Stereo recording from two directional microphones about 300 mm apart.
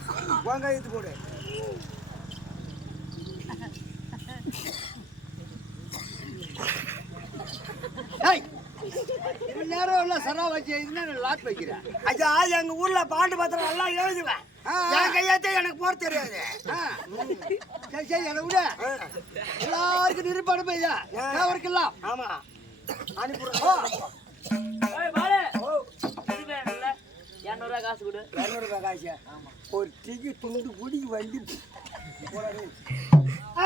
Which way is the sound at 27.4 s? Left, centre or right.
Centre.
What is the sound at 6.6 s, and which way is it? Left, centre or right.
Dog, centre.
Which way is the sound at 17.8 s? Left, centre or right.
Centre.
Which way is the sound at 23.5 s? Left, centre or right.
Centre.